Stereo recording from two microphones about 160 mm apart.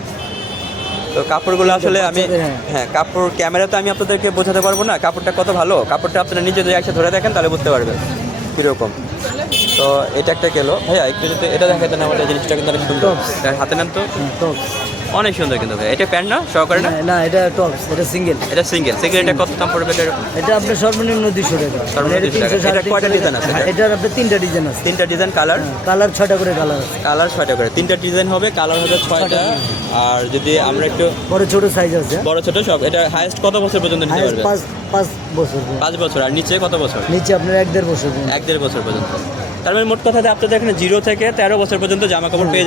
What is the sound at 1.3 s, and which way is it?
Speech, 5° left (ahead or behind).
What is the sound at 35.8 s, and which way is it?
Speech, 35° left (ahead or behind).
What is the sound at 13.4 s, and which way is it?
Speech, 10° left (ahead or behind).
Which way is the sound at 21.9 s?
10° left (ahead or behind).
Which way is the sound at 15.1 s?
Centre (ahead or behind).